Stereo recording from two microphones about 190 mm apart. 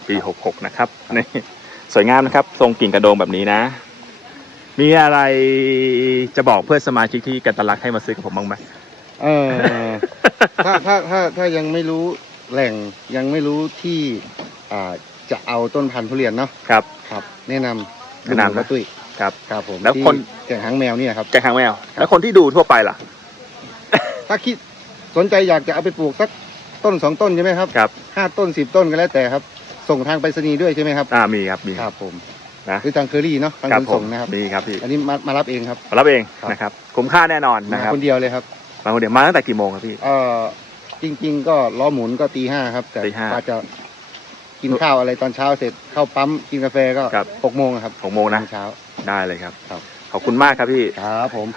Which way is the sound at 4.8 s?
10° right (ahead or behind).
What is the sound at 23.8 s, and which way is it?
Throat clearing, 10° right (ahead or behind).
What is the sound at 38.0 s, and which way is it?
Speech, centre (ahead or behind).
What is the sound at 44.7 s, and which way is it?
Speech, 5° right (ahead or behind).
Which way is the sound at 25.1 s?
Centre (ahead or behind).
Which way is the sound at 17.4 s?
Centre (ahead or behind).